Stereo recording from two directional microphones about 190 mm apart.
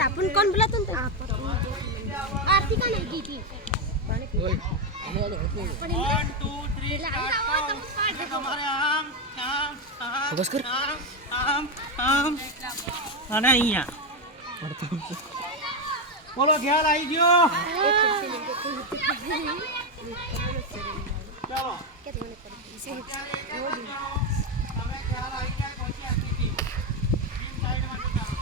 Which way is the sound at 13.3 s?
10° left (ahead or behind).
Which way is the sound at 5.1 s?
55° right (ahead or behind).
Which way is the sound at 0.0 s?
60° left (ahead or behind).